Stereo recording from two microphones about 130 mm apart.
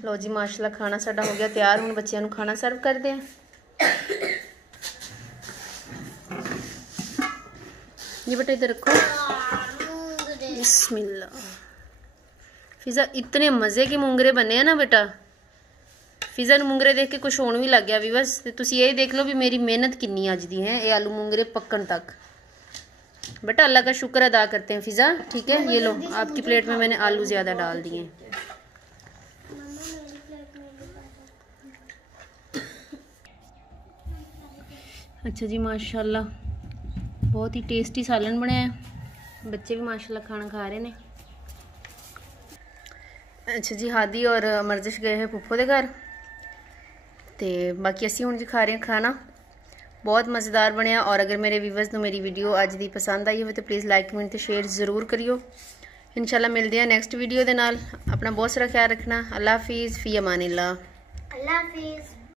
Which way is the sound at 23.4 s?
15° left (ahead or behind).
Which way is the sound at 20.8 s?
20° left (ahead or behind).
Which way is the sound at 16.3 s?
15° left (ahead or behind).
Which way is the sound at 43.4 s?
Centre (ahead or behind).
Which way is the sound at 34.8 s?
Centre (ahead or behind).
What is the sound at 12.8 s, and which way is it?
A woman's voice, 15° left (ahead or behind).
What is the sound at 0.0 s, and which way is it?
A woman's voice, 5° left (ahead or behind).